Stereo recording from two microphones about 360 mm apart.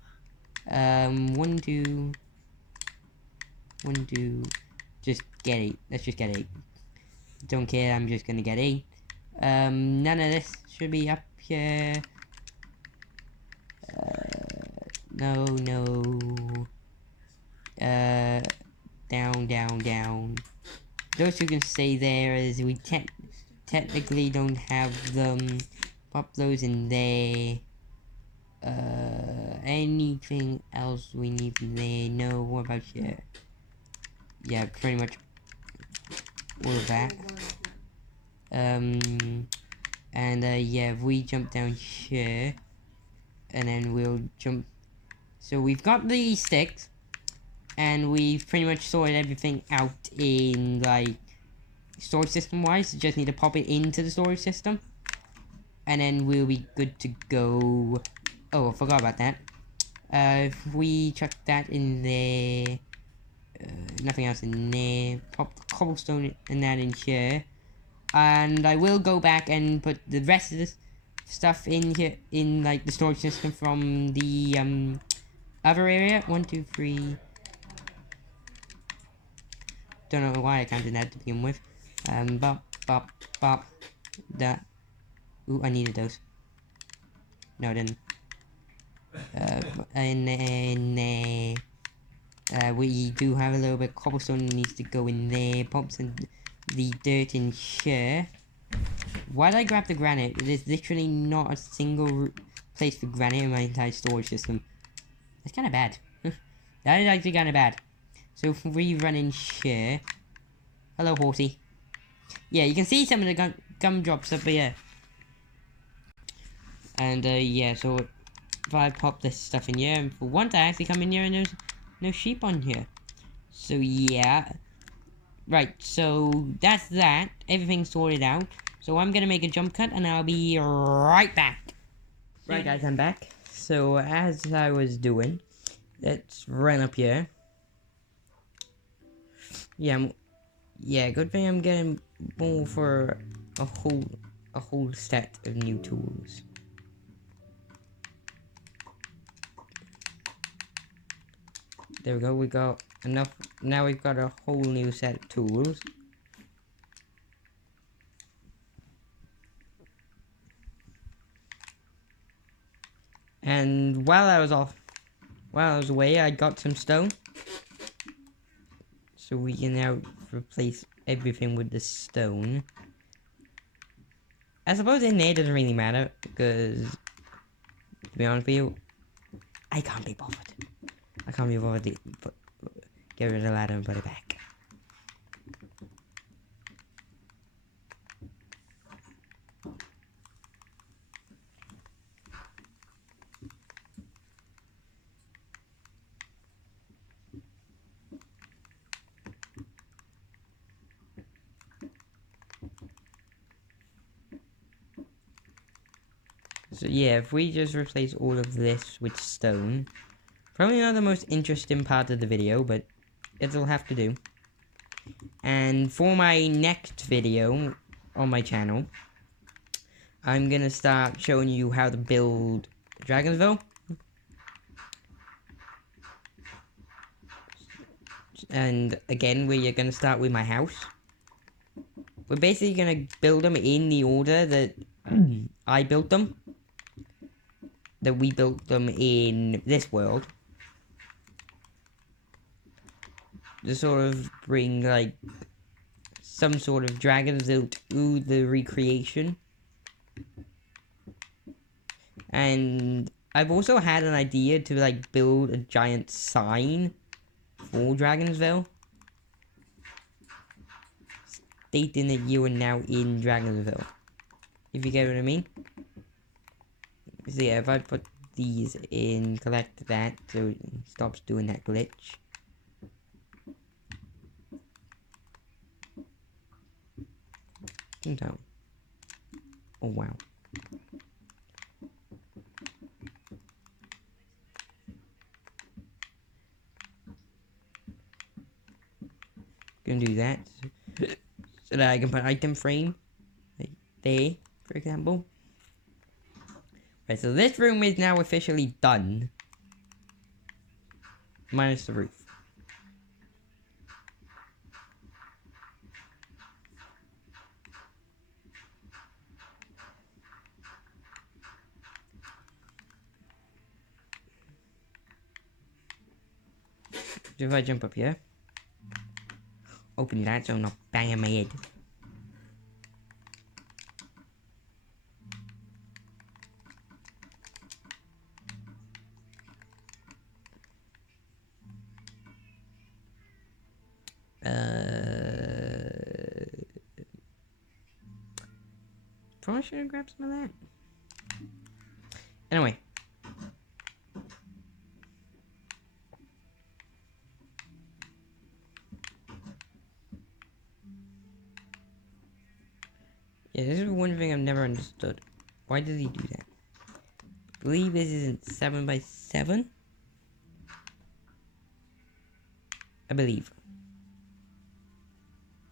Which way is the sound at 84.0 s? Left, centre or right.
Left.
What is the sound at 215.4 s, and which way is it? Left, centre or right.
Speech, left.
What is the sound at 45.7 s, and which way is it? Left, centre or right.
Speech, left.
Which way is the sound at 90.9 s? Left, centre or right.
Left.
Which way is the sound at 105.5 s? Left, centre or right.
Left.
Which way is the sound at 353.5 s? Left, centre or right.
Left.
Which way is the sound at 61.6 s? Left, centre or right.
Left.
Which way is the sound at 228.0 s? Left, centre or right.
Left.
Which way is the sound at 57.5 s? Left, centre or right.
Left.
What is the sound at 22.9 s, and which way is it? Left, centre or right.
Speech, left.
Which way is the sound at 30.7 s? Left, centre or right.
Left.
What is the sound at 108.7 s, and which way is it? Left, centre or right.
Speech, left.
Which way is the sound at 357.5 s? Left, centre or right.
Left.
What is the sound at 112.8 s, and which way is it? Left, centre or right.
Speech, left.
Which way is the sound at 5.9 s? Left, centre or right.
Left.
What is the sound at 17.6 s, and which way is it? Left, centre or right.
Speech, left.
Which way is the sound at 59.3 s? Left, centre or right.
Left.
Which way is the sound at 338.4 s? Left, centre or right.
Left.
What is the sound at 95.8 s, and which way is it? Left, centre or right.
Speech, left.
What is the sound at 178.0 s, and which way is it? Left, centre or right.
Speech, left.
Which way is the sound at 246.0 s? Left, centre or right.
Left.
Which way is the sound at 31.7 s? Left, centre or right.
Left.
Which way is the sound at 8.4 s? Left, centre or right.
Left.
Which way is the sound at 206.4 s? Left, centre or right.
Left.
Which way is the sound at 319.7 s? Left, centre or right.
Left.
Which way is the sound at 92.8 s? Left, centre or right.
Left.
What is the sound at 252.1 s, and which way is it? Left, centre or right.
Speech, left.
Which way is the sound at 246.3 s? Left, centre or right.
Left.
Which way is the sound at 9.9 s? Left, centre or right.
Left.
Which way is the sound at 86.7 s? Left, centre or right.
Left.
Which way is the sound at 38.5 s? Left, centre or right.
Left.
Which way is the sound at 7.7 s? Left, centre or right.
Left.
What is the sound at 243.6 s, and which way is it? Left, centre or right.
Speech, left.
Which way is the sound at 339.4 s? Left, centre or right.
Left.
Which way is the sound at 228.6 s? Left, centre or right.
Left.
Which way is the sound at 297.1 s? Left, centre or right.
Left.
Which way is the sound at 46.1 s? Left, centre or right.
Left.